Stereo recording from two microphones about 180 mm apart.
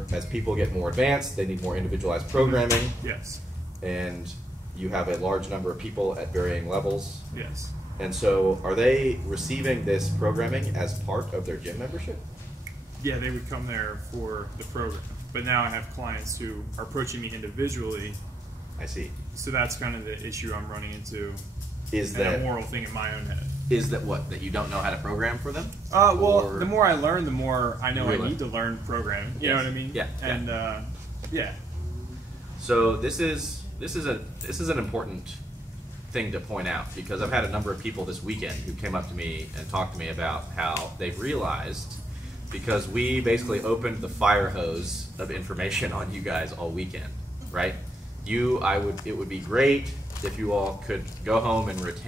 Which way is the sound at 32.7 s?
5° right (ahead or behind).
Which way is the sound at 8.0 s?
Centre (ahead or behind).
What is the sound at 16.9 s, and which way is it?
Speech, 15° right (ahead or behind).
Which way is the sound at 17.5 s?
15° right (ahead or behind).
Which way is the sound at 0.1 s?
5° right (ahead or behind).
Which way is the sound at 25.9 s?
15° right (ahead or behind).